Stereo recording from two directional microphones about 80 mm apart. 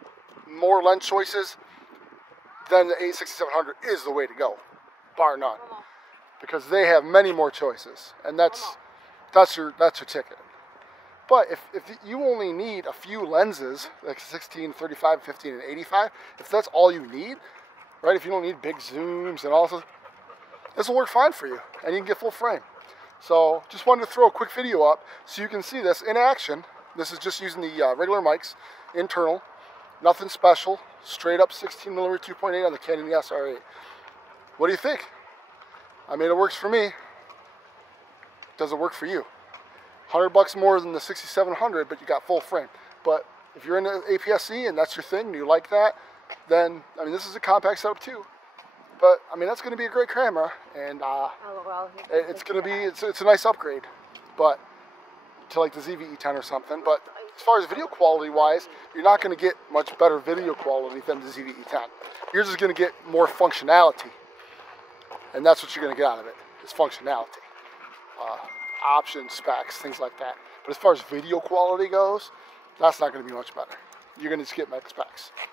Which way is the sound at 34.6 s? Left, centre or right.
Centre.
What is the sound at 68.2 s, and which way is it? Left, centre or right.
Reversing beeps, centre.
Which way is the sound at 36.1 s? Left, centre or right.
Centre.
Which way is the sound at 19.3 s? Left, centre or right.
Centre.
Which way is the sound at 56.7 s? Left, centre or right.
Centre.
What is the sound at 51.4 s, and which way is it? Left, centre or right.
Speech, right.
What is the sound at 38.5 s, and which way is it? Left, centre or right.
Speech, centre.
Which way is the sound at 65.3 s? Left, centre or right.
Centre.